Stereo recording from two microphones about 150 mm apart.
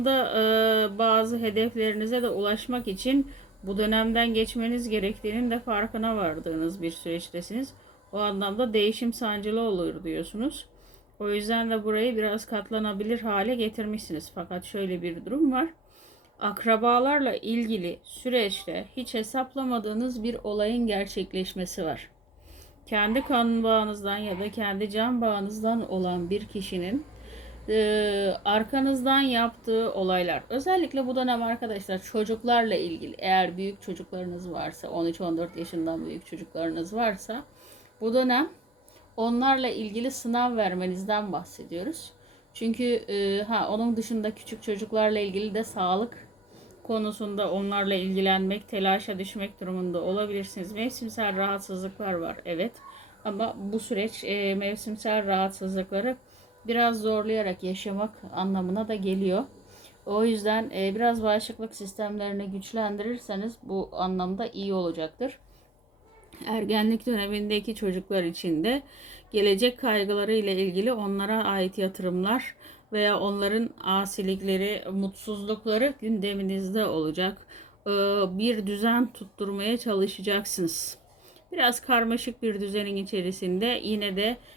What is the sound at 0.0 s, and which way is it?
Speech, 55° right (ahead or behind).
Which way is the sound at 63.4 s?
40° right (ahead or behind).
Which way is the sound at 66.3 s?
45° right (ahead or behind).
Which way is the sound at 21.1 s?
50° right (ahead or behind).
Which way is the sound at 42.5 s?
40° right (ahead or behind).